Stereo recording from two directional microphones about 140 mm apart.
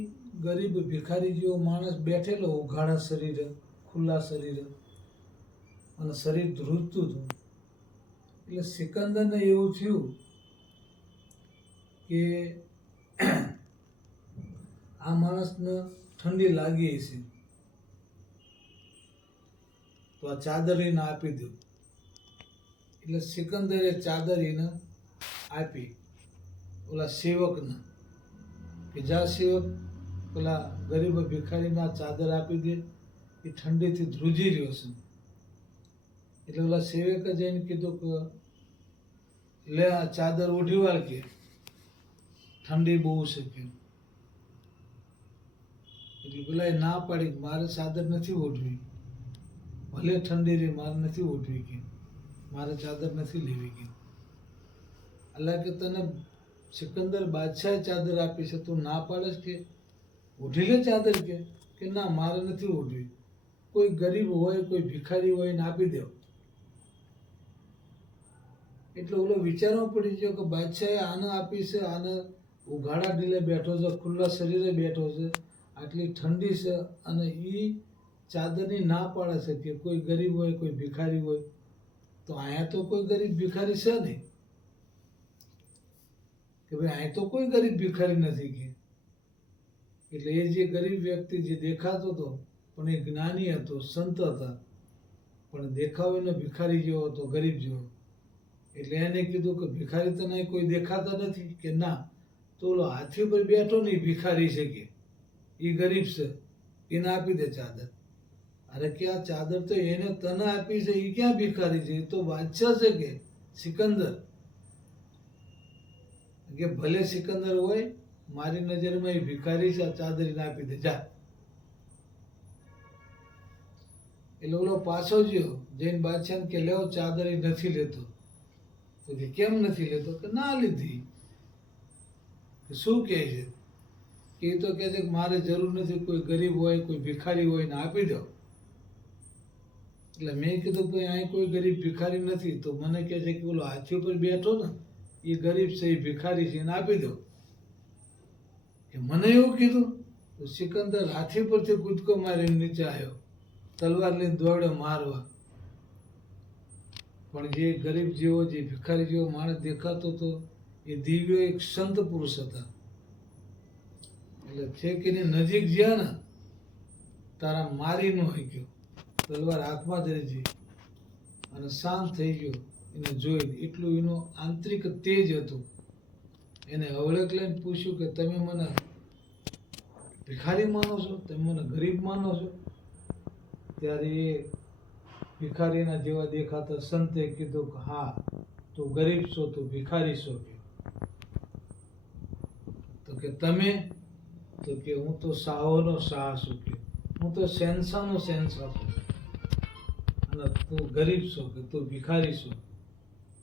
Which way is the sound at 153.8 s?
25° right (ahead or behind).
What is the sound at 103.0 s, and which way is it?
A man's voice, 25° right (ahead or behind).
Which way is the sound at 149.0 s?
20° right (ahead or behind).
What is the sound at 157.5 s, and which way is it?
A man's voice, 25° right (ahead or behind).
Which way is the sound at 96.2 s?
25° right (ahead or behind).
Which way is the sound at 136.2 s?
25° right (ahead or behind).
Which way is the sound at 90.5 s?
25° right (ahead or behind).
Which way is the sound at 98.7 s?
20° right (ahead or behind).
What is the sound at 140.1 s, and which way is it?
A man's voice, 20° right (ahead or behind).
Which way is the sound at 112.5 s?
20° right (ahead or behind).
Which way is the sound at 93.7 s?
25° right (ahead or behind).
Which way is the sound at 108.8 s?
15° right (ahead or behind).